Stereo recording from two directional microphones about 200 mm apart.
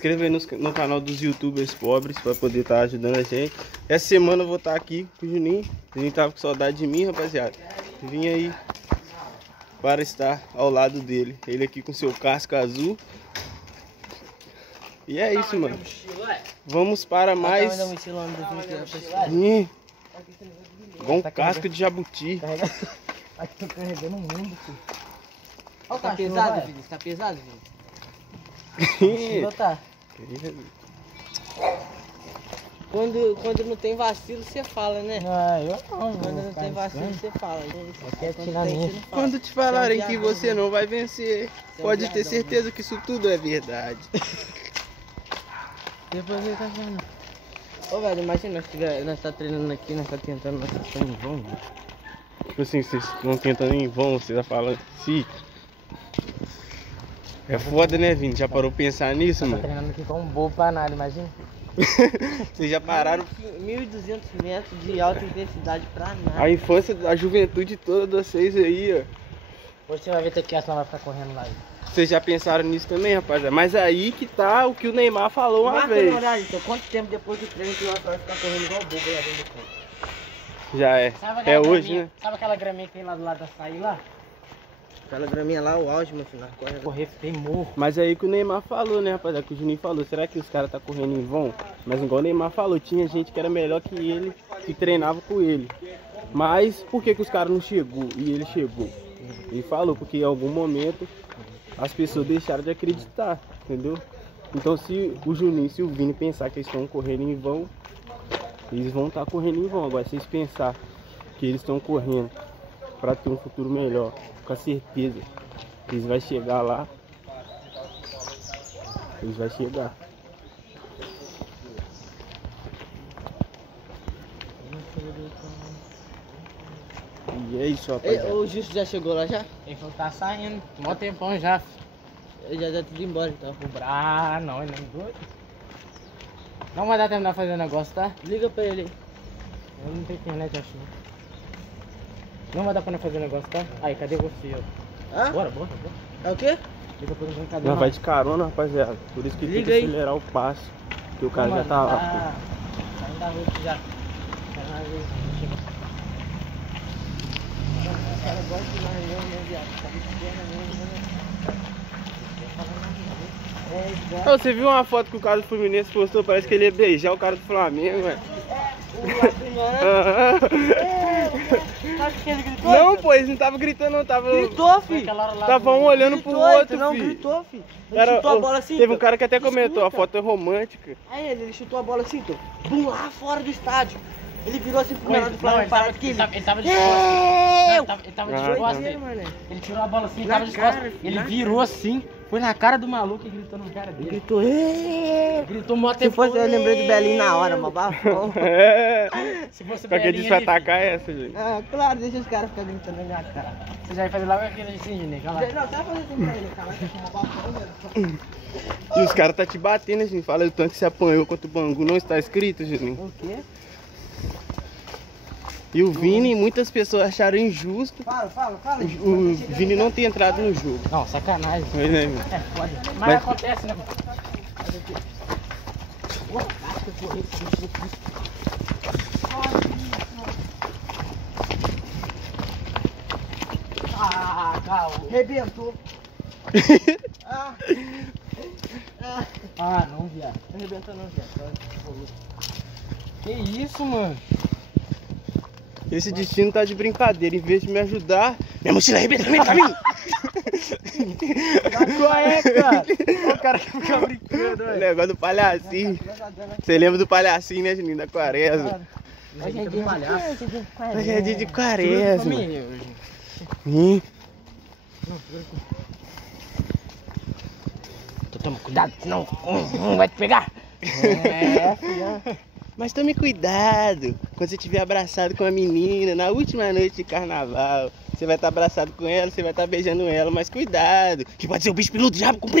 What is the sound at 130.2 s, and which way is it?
Speech, 45° right (ahead or behind).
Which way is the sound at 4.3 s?
25° left (ahead or behind).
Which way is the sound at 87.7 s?
20° right (ahead or behind).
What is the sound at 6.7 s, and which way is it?
Speech, 5° left (ahead or behind).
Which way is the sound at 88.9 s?
20° right (ahead or behind).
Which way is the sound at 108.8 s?
35° right (ahead or behind).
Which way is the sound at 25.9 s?
5° left (ahead or behind).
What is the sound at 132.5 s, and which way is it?
Speech, 25° left (ahead or behind).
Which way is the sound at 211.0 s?
15° left (ahead or behind).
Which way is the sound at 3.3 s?
10° left (ahead or behind).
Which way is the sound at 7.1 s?
25° left (ahead or behind).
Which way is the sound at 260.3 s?
10° left (ahead or behind).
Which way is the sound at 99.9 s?
25° right (ahead or behind).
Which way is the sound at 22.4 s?
15° left (ahead or behind).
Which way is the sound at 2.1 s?
10° left (ahead or behind).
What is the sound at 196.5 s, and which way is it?
Speech, 5° left (ahead or behind).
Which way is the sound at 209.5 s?
5° left (ahead or behind).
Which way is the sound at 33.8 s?
45° right (ahead or behind).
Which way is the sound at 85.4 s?
75° left (ahead or behind).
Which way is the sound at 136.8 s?
60° right (ahead or behind).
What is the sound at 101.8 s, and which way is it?
Speech, 25° right (ahead or behind).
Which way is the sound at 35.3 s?
20° left (ahead or behind).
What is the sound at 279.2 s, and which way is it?
Speech, 35° left (ahead or behind).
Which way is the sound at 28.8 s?
Centre (ahead or behind).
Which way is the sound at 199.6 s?
20° left (ahead or behind).